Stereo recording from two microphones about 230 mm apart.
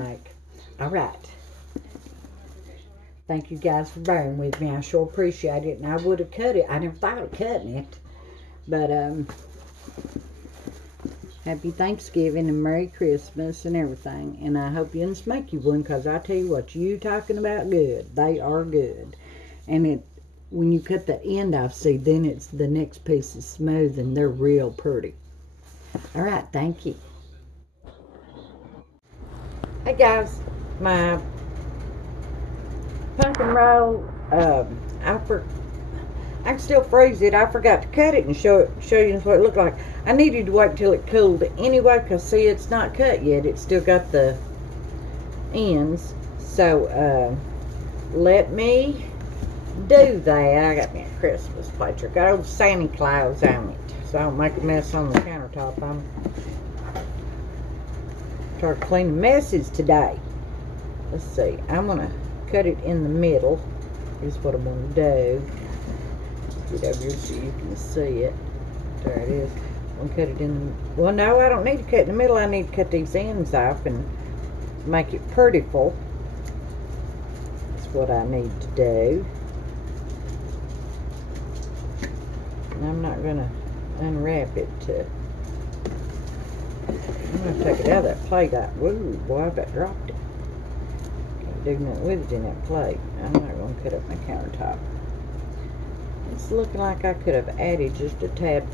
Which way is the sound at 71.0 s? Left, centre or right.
Right.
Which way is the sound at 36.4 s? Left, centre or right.
Right.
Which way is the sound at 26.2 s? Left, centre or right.
Right.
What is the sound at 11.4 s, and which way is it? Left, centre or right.
Speech, right.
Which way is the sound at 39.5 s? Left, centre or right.
Right.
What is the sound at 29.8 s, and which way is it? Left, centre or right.
A woman's voice, right.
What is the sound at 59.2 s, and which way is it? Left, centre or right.
Speech, right.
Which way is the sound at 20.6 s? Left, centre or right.
Right.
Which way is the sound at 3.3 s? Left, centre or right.
Right.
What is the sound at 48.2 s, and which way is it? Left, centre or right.
Speech, right.